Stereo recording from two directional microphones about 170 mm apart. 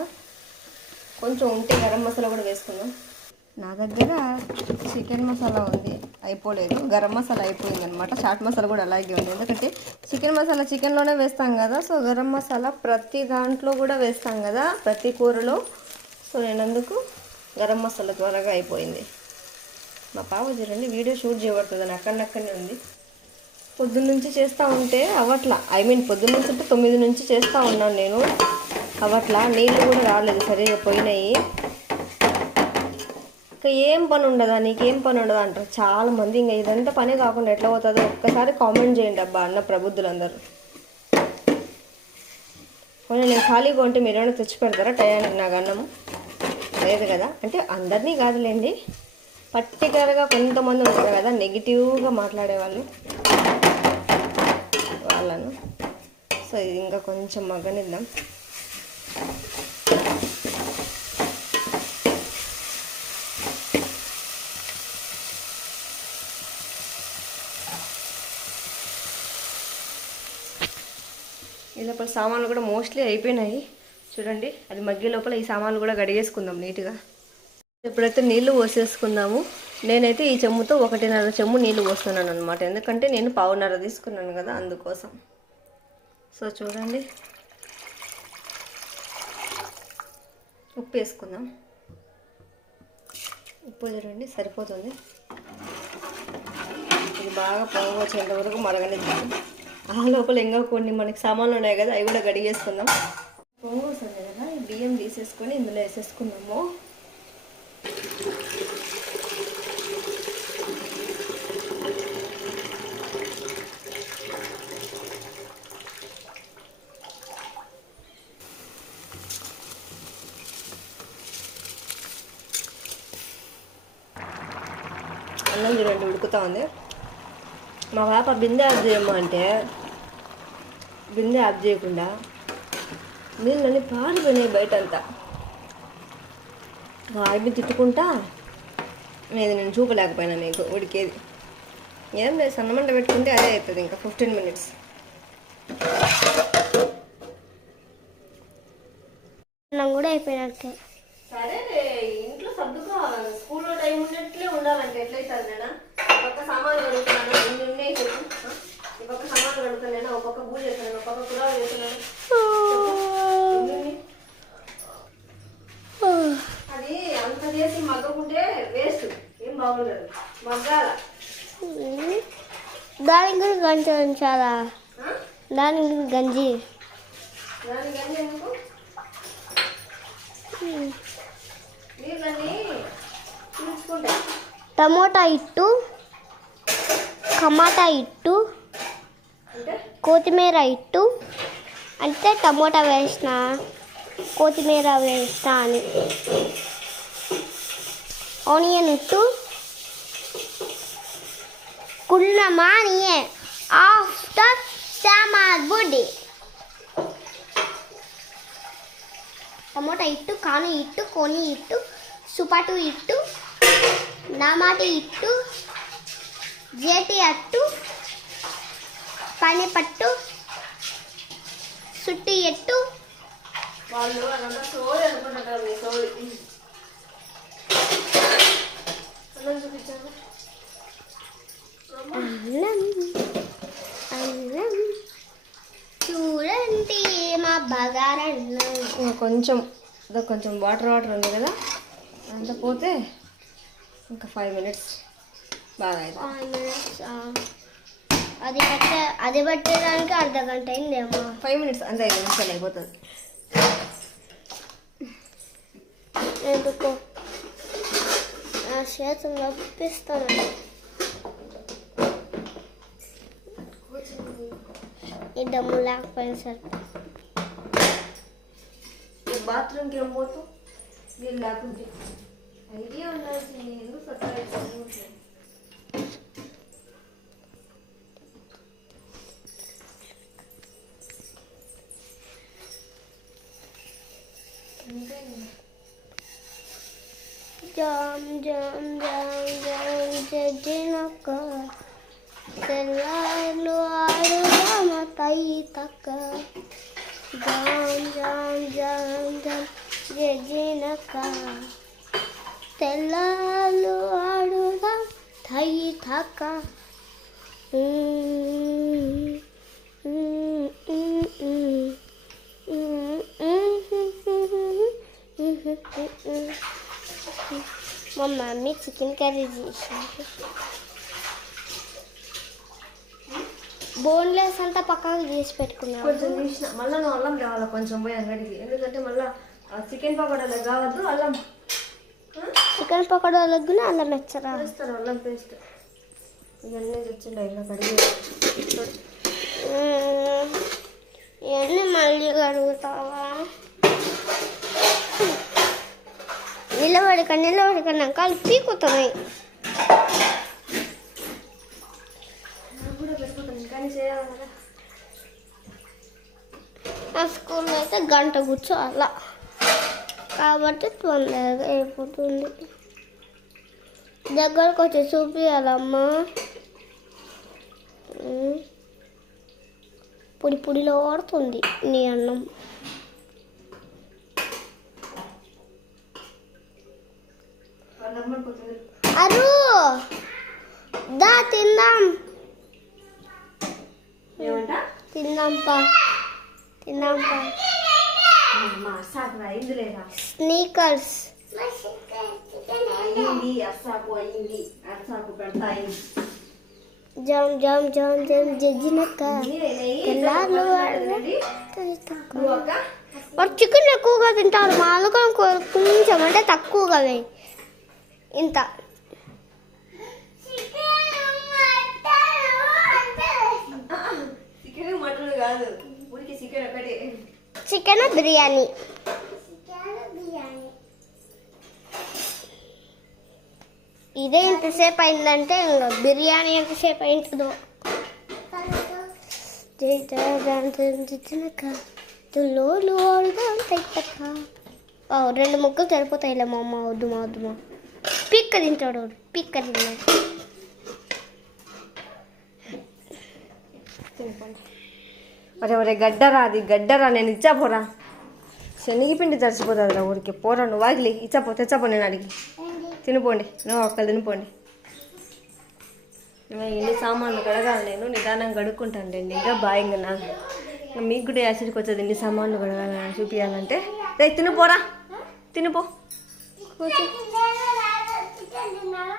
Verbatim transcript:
కొంచెం ఉంటే గరం మసాలా కూడా వేసుకుందాం. నా దగ్గర చికెన్ మసాలా ఉంది, అయిపోలేదు. గరం మసాలా అయిపోయింది అనమాట. చాట్ మసాలా కూడా అలాగే ఉంది, ఎందుకంటే చికెన్ మసాలా చికెన్లోనే వేస్తాం కదా. సో గరం మసాలా ప్రతి దాంట్లో కూడా వేస్తాం కదా, ప్రతి కూరలో. సో నేను అందుకు గరం మసాలా త్వరగా అయిపోయింది. మా పాప చూడండి వీడియో షూట్ చేయబడుతుందని అక్కడక్కడనే ఉంది. పొద్దున్న నుంచి చేస్తూ ఉంటే అవట్లా, ఐ మీన్ పొద్దున్న నుంచి అంటే తొమ్మిది నుంచి చేస్తూ ఉన్నాను నేను, అవట్లా. నీళ్ళు కూడా రాలేదు, సరిగా పోయినాయి. ఇంకా ఏం పని ఉండదా, నీకేం పని ఉండదా అంటారు చాలామంది. ఇంకా ఇదంతా పని కాకుండా ఎట్లా పోతుందో ఒక్కసారి కామెంట్ చేయండి అబ్బా అన్న ప్రబుద్ధులందరూ. పోనీ నేను ఖాళీగా ఉంటే మీరేమైనా తెచ్చి పెడతారా టయానికి నాకు అన్నము? లేదు కదా. అంటే అందరినీ కాదులేండి, పర్టికులర్గా కొంతమంది ఉంటారు కదా నెగిటివ్గా మాట్లాడేవాళ్ళు, వాళ్ళను. సో ఇది ఇంకా కొంచెం మగ్గనిద్దాం. ఈ లోపల సామాన్లు కూడా మోస్ట్లీ అయిపోయినాయి చూడండి. అది మగ్గే లోపల ఈ సామాన్లు కూడా కడిగేసుకుందాం నీట్గా. ఇప్పుడైతే నీళ్ళు పోసేసుకుందాము. నేనైతే ఈ చెమ్ముతో ఒకటిన్నర చెమ్ము నీళ్ళు పోస్తున్నాను అనమాట, ఎందుకంటే నేను పావున్నర తీసుకున్నాను కదా అందుకోసం. సో చూడండి, ఉప్పు వేసుకుందాం. ఉప్పు చూడండి సరిపోతుంది. ఇది బాగా పొంగు వచ్చేంత వరకు మరగనిద్దాం. ఆ లోపల ఇంకా కొన్ని మనకి సామాన్లు ఉన్నాయి కదా, అవి కూడా కడిగేసుకుందాం. పొంగు వస్తుంది కదా, ఈ బియ్యం తీసేసుకొని ఇందులో వేసేసుకున్నాము. అన్నం చూడండి ఉడుకుతా ఉంది. మా పాప బిందె ఆఫ్ చేయమ్మా అంటే బిందె ఆఫ్ చేయకుండా నీళ్ళని పారిపోయినాయి బయట అంతా. ఆడిని తిట్టుకుంటా ఇది నేను చూపలేకపోయినా మీకు ఉడికేది. ఏం లేదు, సన్నమంట పెట్టుకుంటే అదే అవుతుంది. ఇంకా ఫిఫ్టీన్ మినిట్స్ కూడా అయిపోయినట్టే. సరే ఇంట్లో సర్దుకోవాలి, స్కూల్లో టైం ఉన్నట్లే ఉండాలంటే ఎట్లయితుంది నేనా? ఒక్కొక్క సామాన్లు కడుగుతున్నాను, ఎన్ని ఉన్నాయి చెప్పు. ఈ పక్క సామాన్లు కడుగుతాను, ఒక పక్క పూజ చేస్తున్నాను, ఒక పక్క కూర చేస్తున్నాను. అది అంత చేసి మగ్గకుంటే వేస్ట్, ఏం బాగుండదు. మగ్గాల దాని గురించి గంజి ఉంచాలా? దాని గురించి గంజి దాని గంజి ఎందుకు? టమోటా ఇట్టు, టమాటా ఇట్టు, కొత్తిమీర ఇట్టు అంటే టమోటా వేసిన కొత్తిమీర వేస్తా అని. ఆనియన్ ఇట్టు కున్నమానియే ఆఫ్టర్ సామాన్ బుడ్డి. టమోటా ఇట్టు, కాను ఇట్టు, కోని ఇట్టు, సుపాటు ఇట్టు, నామాటి ఇట్టు, జేటి అట్టు, పనిపట్టు, సుట్టి ఎట్టు. వాళ్ళు అదంతా సోది అనుకుంటారు. మీ సోది అన్నం చూపించాను. అన్నం అన్నం చూడండి మా బగారన్నం. కొంచెం కొంచెం వాటర్ వాటర్ ఉంది కదా, అంత పోతే ఇంకా ఫైవ్ మినిట్స్ బాగా. ఫైవ్ మినిట్స్ అది పట్ట అది పట్టేదానికి అర్ధ గంట అయిందేమో. ఫైవ్ మినిట్స్ అంతే, ఐదు నిమిషాలు అయిపోతుంది. ఎందుకో నా చేతులు నొప్పిస్తాను. ఈ దమ్ము లేకపోయిన సరే బాత్రూమ్కి ఏం పోతావు? వీళ్ళు లేకుంటే ఐడియా ఉండాల్సింది. ఎందుకు సత్తా జామ్ జామ్ జామ్ జామ్ చెడ్డినక్క తెల్లార్లు ఆడుదామ తయ్యి తక్క. జామ్ జామ్ జామ్ జామ్ చెడ్డినక్క తెల్లార్లు ఆడుదాం తయ్యి తక్క. మా మమ్మీ చికెన్ కర్రీ చేసింది. బోన్లెస్ అంతా పక్కకు తీసి పెట్టుకున్నాను. కొంచెం తీసిన మళ్ళీ నువ్వు అల్లం కావాలి కొంచెం పోయి అంగడికి. ఎందుకంటే మళ్ళీ చికెన్ పకోడాలకు కావద్దు అల్లం. చికెన్ పకోడాలకు కూడా అల్లం మెచ్చరా వేస్తారు. అల్లం పేస్ట్ ఇవన్నీ తెచ్చిండు ఇలా కడిగి. ఇవన్నీ మళ్ళీ కడుగుతావా? నిలబడిక నిలబడికన్నా కాలు పీకుతున్నాయి. ఆ స్కూల్లో అయితే గంట కూర్చోవాలా కాబట్టి తొందరగా అయిపోతుంది. దగ్గరకు వచ్చి చూపించాలమ్మా. పొడి పొడిలో ఆడుతుంది నీ అన్నం. అరు దా తిందాం తిందాంపా తిందాంపా. Sneakers jam jam jam jam జడ్జినక్క వాడు చికెన్ ఎక్కువగా తింటారు. మా అందుకని కొంచెం అంటే తక్కువగా వేయి. ఇంత చికెన్ బిర్యానీ. ఇదే ఎంతసేపు అయిందంటే ఇంకా బిర్యానీ ఎంతసేపు అయింటుందో. రెండు ముక్కలు సరిపోతాయిలే మా అమ్మ. వద్దు మా వద్దు మా పిక్క తింటాడు. పిక్క తిన్నాడు. ఒరే ఒరే గడ్డరా, అది గడ్డరా. నేను ఇచ్చాపోరా. శనగపిండి తడిచిపోతుంది రా ఊరికి. పోరా నువ్వు వాగిలి ఇచ్చాపో తెచ్చాపో. నేను అడిగి తినిపోండి. నువ్వు ఒక్కరు తినిపోండి. ఎన్ని సామాన్లు కడగాలి. నేను నిదానం కడుక్కుంటాను రండి. ఇంకా బాగా నాకు మీకు కూడా యాసిడ్కి వచ్చేది ఎన్ని సామాన్లు కడగాలని చూపించాలంటే. రే తినిపోరా తినిపో.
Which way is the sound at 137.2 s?
35° right (ahead or behind).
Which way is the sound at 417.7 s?
15° left (ahead or behind).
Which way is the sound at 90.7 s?
Centre (ahead or behind).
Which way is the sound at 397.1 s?
15° left (ahead or behind).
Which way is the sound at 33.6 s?
35° right (ahead or behind).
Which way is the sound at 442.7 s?
Centre (ahead or behind).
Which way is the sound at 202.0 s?
10° right (ahead or behind).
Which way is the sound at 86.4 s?
Centre (ahead or behind).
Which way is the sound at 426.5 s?
35° left (ahead or behind).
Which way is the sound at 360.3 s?
45° left (ahead or behind).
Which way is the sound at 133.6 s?
35° right (ahead or behind).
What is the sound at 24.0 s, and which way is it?
Speech, 45° right (ahead or behind).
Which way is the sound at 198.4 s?
10° right (ahead or behind).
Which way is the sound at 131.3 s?
40° right (ahead or behind).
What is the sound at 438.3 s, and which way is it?
A woman's voice, 5° left (ahead or behind).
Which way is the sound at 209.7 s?
10° left (ahead or behind).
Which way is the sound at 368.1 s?
25° left (ahead or behind).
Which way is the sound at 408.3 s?
15° left (ahead or behind).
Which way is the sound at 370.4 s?
30° left (ahead or behind).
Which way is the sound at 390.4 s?
15° left (ahead or behind).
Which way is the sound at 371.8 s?
45° left (ahead or behind).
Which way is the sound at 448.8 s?
25° left (ahead or behind).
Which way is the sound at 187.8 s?
5° right (ahead or behind).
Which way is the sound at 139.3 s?
35° right (ahead or behind).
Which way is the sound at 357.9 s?
30° left (ahead or behind).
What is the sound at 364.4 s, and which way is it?
Speech, 30° left (ahead or behind).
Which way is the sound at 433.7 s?
15° left (ahead or behind).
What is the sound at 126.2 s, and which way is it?
Speech, 40° right (ahead or behind).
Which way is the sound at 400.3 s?
10° left (ahead or behind).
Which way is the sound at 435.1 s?
25° left (ahead or behind).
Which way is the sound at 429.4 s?
15° left (ahead or behind).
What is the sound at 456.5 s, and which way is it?
A child's voice, 10° left (ahead or behind).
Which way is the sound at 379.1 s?
20° left (ahead or behind).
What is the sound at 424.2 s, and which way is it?
Speech, 20° left (ahead or behind).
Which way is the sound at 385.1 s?
20° left (ahead or behind).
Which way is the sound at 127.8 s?
40° right (ahead or behind).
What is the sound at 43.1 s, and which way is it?
Speech, 35° right (ahead or behind).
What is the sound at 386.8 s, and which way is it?
A child's voice, 15° left (ahead or behind).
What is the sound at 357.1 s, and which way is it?
Music, 5° right (ahead or behind).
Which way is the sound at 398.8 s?
20° left (ahead or behind).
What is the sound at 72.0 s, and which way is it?
A woman's voice, 10° right (ahead or behind).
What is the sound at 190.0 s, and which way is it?
Speech, 10° right (ahead or behind).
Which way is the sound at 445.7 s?
5° right (ahead or behind).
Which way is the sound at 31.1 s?
35° right (ahead or behind).